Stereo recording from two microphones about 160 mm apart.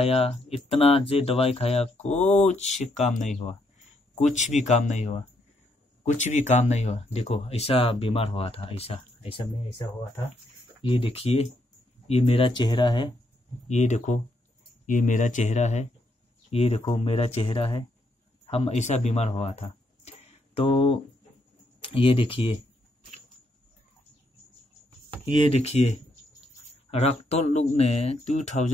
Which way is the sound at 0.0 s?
40° left (ahead or behind).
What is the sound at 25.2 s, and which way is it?
Speech, 30° left (ahead or behind).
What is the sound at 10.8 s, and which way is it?
Speech, 35° left (ahead or behind).